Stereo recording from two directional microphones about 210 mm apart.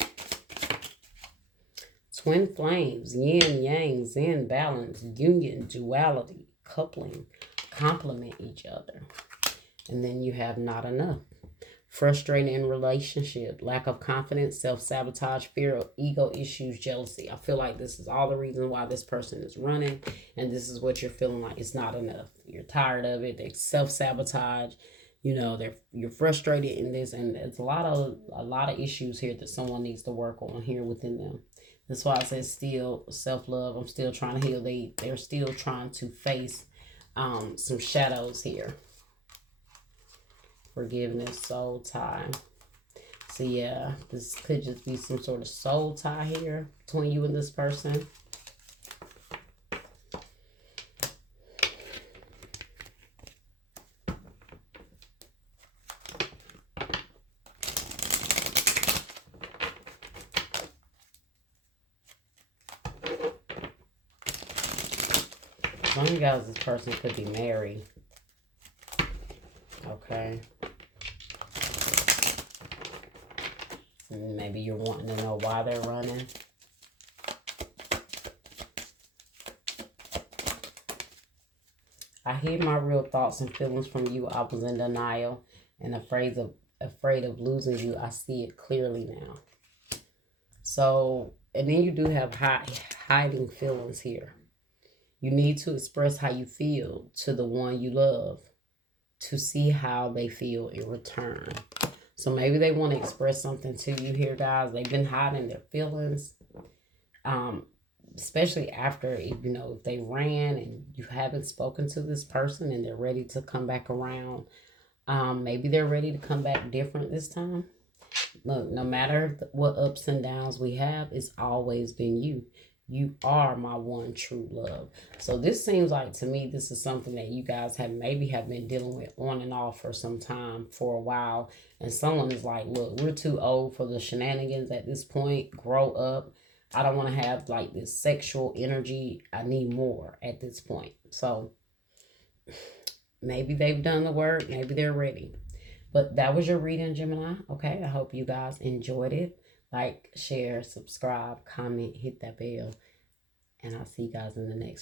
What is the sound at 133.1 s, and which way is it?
Speech, 45° right (ahead or behind).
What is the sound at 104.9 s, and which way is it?
Speech, 45° right (ahead or behind).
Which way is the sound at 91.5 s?
45° right (ahead or behind).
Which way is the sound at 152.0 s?
45° right (ahead or behind).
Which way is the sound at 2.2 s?
40° right (ahead or behind).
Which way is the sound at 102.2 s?
45° right (ahead or behind).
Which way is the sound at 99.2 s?
40° right (ahead or behind).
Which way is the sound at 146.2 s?
45° right (ahead or behind).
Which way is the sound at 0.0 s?
25° right (ahead or behind).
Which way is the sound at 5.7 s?
40° right (ahead or behind).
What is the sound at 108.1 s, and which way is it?
Speech, 40° right (ahead or behind).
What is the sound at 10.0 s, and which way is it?
Speech, 40° right (ahead or behind).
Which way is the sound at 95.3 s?
40° right (ahead or behind).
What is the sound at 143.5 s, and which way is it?
Speech, 45° right (ahead or behind).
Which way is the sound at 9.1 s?
10° right (ahead or behind).